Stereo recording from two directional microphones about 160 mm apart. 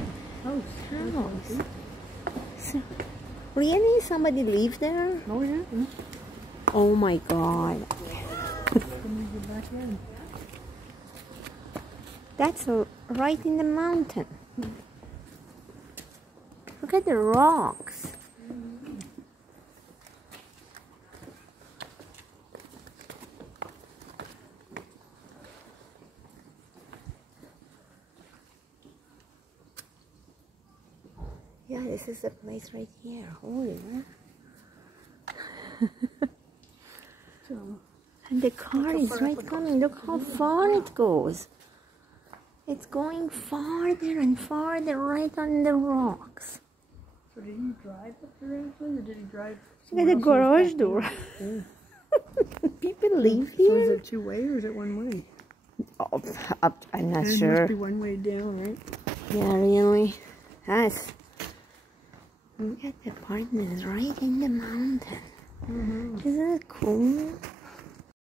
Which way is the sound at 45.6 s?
10° right (ahead or behind).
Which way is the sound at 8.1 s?
20° left (ahead or behind).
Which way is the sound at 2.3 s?
65° right (ahead or behind).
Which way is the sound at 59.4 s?
20° left (ahead or behind).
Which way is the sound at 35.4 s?
25° right (ahead or behind).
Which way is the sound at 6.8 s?
35° left (ahead or behind).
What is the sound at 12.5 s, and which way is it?
Speech, centre (ahead or behind).